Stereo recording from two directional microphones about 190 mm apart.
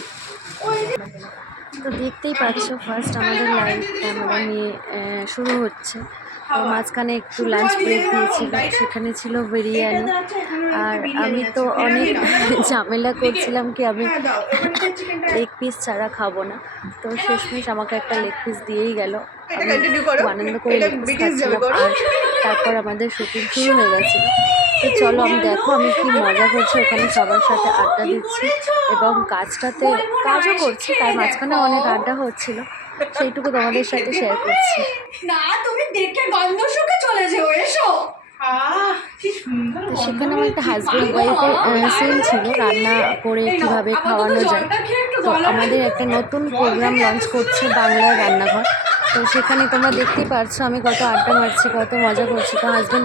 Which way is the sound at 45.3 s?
15° right (ahead or behind).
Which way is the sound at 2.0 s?
20° right (ahead or behind).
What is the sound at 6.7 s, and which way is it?
A woman's voice, 15° right (ahead or behind).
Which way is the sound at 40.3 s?
20° right (ahead or behind).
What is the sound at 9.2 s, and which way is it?
A woman's voice, 15° right (ahead or behind).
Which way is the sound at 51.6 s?
10° left (ahead or behind).